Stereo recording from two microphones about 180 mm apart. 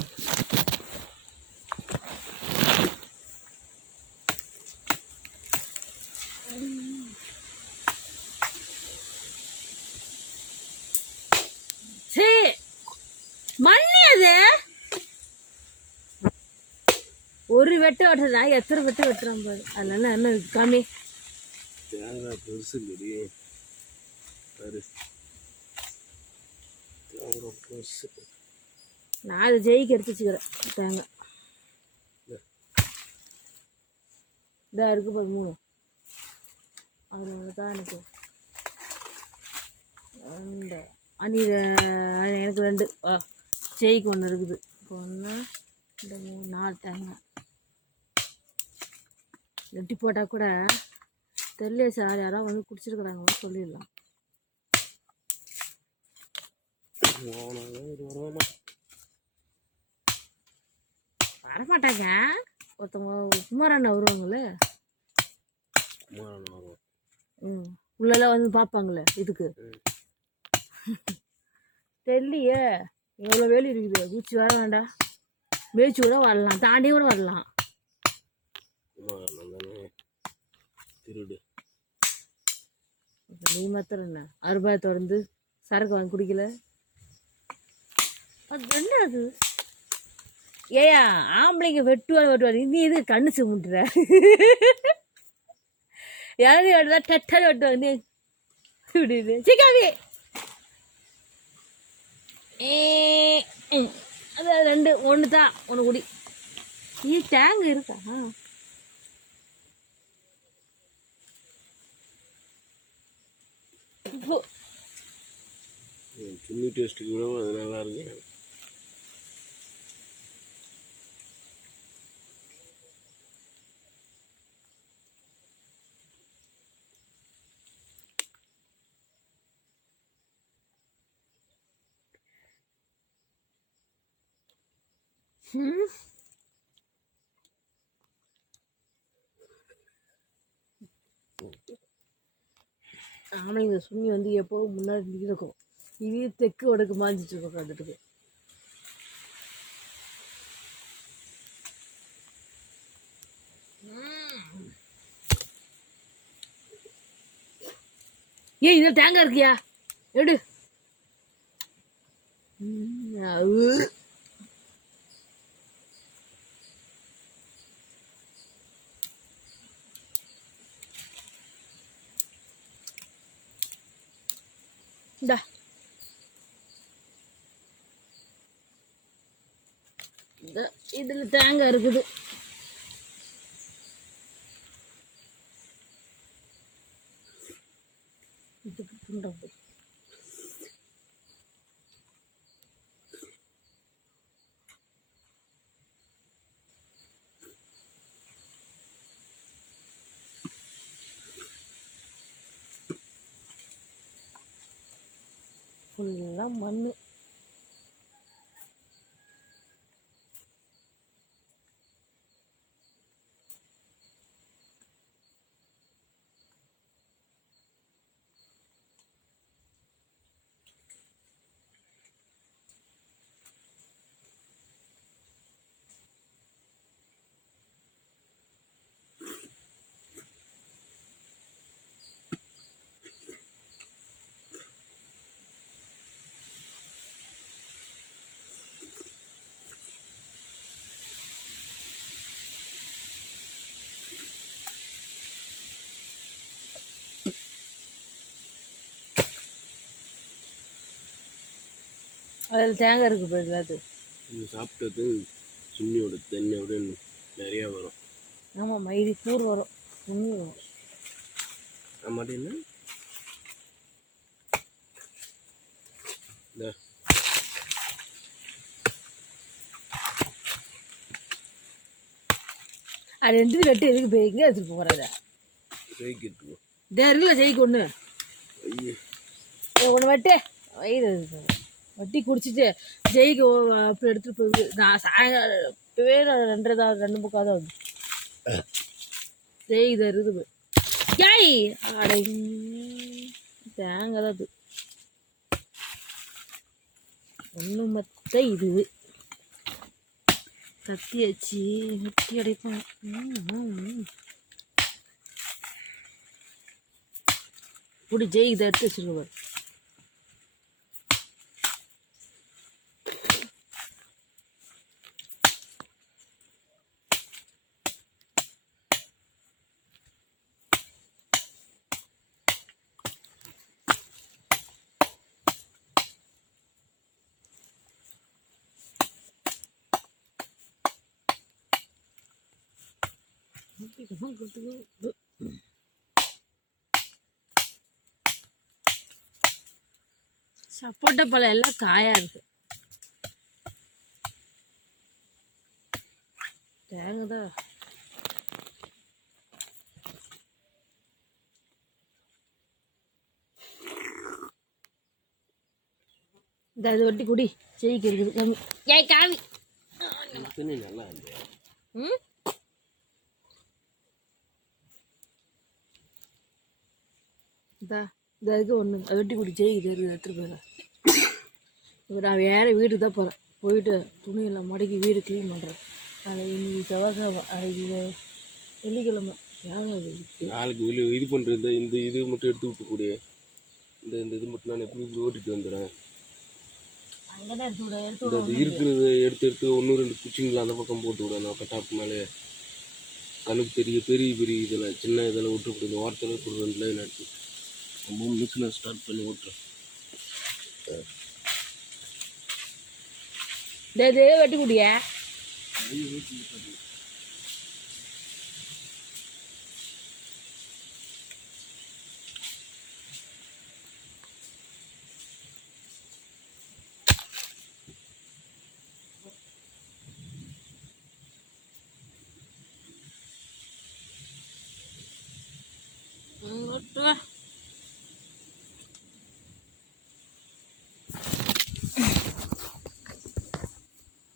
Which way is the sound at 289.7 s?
60° left (ahead or behind).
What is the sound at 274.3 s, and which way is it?
Speech, 60° left (ahead or behind).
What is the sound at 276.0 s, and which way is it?
Speech, 15° left (ahead or behind).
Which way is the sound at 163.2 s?
60° left (ahead or behind).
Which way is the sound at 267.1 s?
5° right (ahead or behind).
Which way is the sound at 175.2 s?
50° left (ahead or behind).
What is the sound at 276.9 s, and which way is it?
Speech, 65° left (ahead or behind).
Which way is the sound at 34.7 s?
60° left (ahead or behind).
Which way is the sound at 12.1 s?
70° left (ahead or behind).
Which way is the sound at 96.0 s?
55° left (ahead or behind).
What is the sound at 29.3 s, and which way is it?
Speech, 60° left (ahead or behind).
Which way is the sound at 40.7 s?
65° left (ahead or behind).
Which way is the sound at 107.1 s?
65° left (ahead or behind).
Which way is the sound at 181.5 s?
45° left (ahead or behind).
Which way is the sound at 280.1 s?
50° left (ahead or behind).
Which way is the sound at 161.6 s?
60° left (ahead or behind).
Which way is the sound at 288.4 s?
70° left (ahead or behind).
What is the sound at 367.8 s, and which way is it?
Speech, 65° left (ahead or behind).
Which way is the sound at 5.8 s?
10° right (ahead or behind).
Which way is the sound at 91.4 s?
55° left (ahead or behind).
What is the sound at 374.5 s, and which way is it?
Speech, 70° left (ahead or behind).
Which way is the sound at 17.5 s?
60° left (ahead or behind).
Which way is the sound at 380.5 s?
15° left (ahead or behind).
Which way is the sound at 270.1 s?
20° right (ahead or behind).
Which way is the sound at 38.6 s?
Centre (ahead or behind).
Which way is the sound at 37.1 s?
60° left (ahead or behind).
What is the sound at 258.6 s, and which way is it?
Speech, 55° left (ahead or behind).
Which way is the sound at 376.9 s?
50° left (ahead or behind).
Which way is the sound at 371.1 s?
20° left (ahead or behind).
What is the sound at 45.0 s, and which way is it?
Speech, 60° left (ahead or behind).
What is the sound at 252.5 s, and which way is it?
Speech, 55° left (ahead or behind).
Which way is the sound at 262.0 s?
15° left (ahead or behind).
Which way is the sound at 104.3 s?
40° left (ahead or behind).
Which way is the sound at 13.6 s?
65° left (ahead or behind).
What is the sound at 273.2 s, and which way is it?
Speech, 55° left (ahead or behind).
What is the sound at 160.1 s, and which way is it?
Speech, 60° left (ahead or behind).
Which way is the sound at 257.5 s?
15° left (ahead or behind).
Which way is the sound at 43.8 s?
80° left.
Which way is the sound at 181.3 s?
60° left (ahead or behind).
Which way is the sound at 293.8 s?
60° left (ahead or behind).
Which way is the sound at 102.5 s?
55° left (ahead or behind).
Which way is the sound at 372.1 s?
70° left (ahead or behind).